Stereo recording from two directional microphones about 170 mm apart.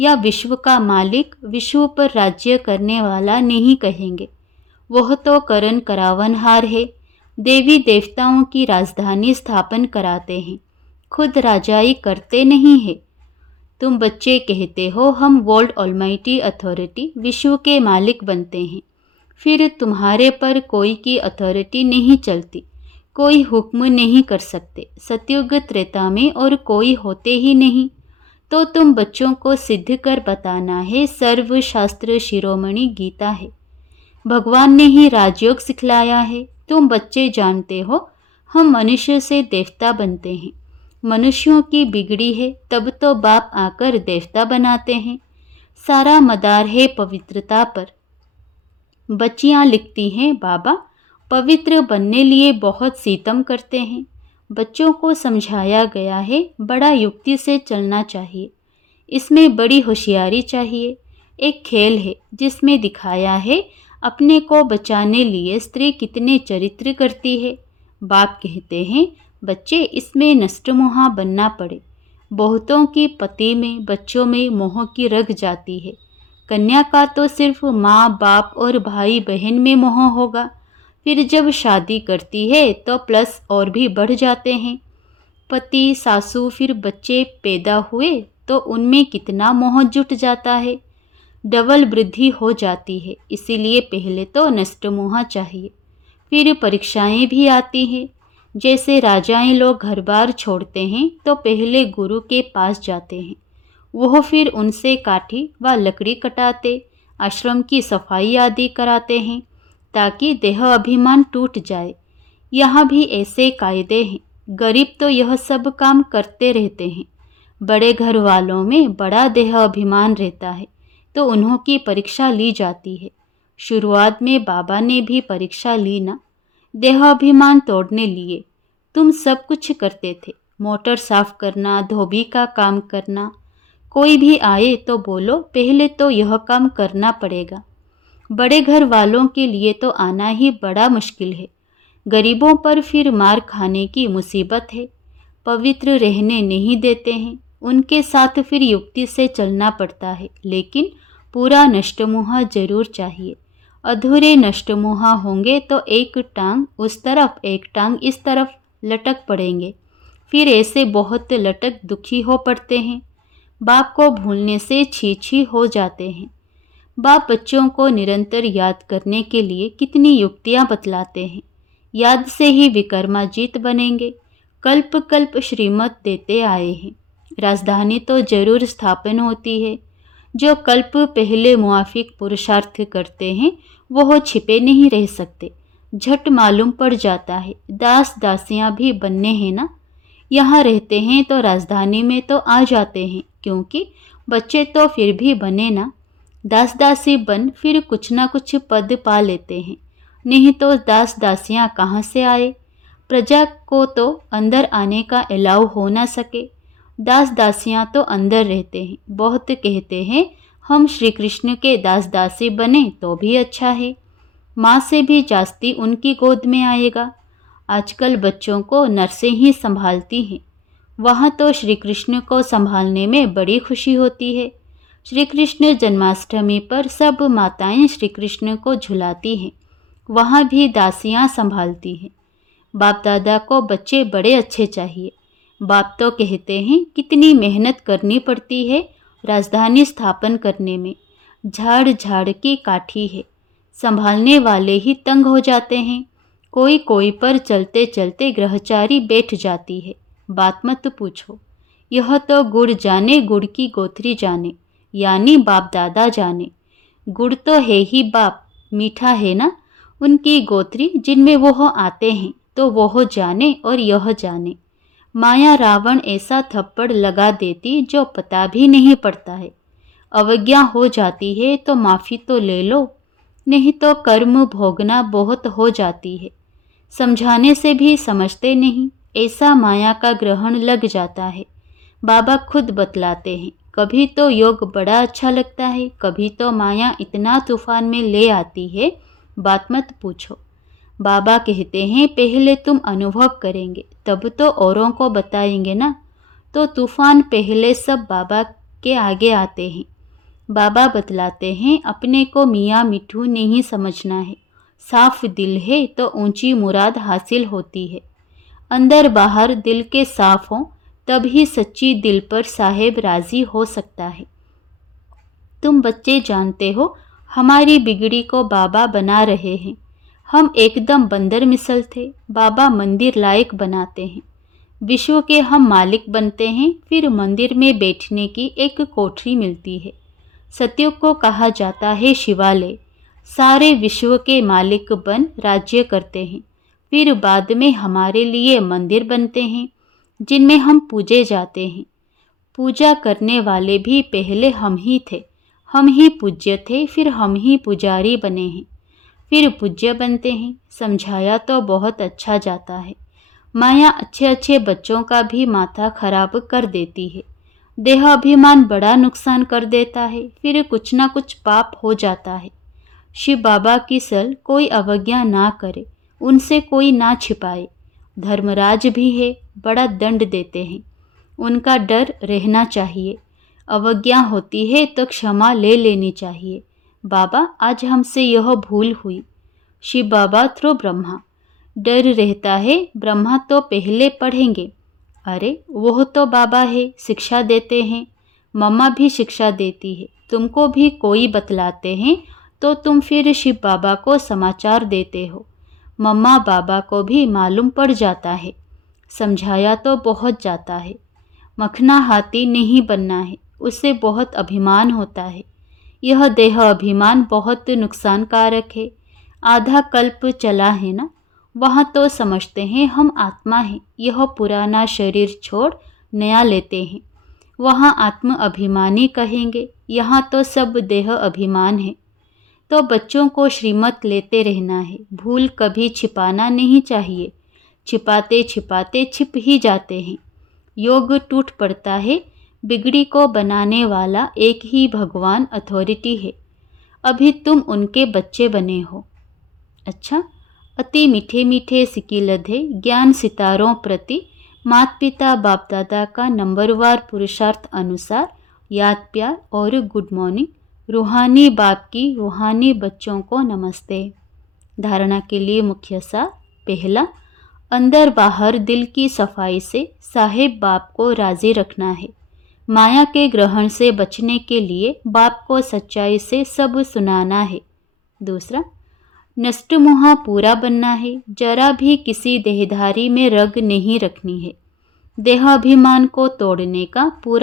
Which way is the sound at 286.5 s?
40° left (ahead or behind).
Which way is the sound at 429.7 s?
40° left (ahead or behind).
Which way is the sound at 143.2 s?
40° left (ahead or behind).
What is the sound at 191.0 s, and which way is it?
A woman's voice, 40° left (ahead or behind).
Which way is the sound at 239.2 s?
40° left (ahead or behind).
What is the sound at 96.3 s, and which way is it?
A woman's voice, 40° left (ahead or behind).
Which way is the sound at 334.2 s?
40° left (ahead or behind).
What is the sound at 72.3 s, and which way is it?
A woman's voice, 40° left (ahead or behind).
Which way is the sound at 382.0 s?
40° left (ahead or behind).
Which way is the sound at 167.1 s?
40° left (ahead or behind).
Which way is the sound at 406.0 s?
40° left (ahead or behind).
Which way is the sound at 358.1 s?
40° left (ahead or behind).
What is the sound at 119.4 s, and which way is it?
Speech, 40° left (ahead or behind).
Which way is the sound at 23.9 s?
40° left (ahead or behind).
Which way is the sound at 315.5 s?
40° left (ahead or behind).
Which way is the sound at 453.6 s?
45° left (ahead or behind).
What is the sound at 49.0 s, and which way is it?
A woman's voice, 40° left (ahead or behind).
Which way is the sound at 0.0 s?
40° left (ahead or behind).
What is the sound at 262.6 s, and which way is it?
A woman's voice, 40° left (ahead or behind).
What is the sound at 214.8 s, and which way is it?
A woman's voice, 40° left (ahead or behind).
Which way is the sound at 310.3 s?
40° left (ahead or behind).